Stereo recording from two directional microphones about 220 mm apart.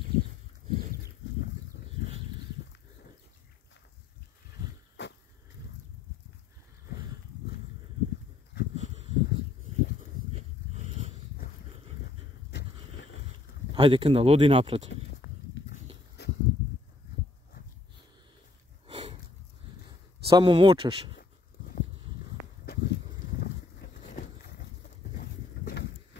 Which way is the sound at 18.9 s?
25° right (ahead or behind).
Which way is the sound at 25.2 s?
45° left (ahead or behind).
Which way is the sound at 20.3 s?
20° right (ahead or behind).